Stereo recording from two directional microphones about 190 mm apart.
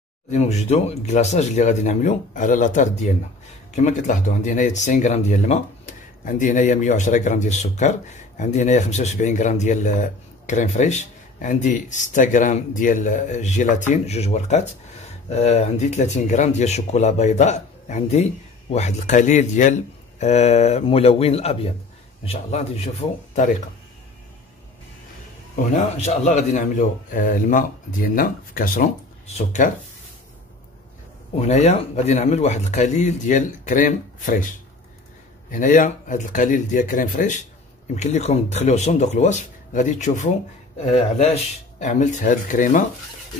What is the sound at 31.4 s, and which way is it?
A man's voice, 35° left (ahead or behind).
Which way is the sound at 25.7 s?
35° left (ahead or behind).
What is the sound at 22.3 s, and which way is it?
Speech, 30° left (ahead or behind).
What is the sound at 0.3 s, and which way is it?
Speech, 35° left (ahead or behind).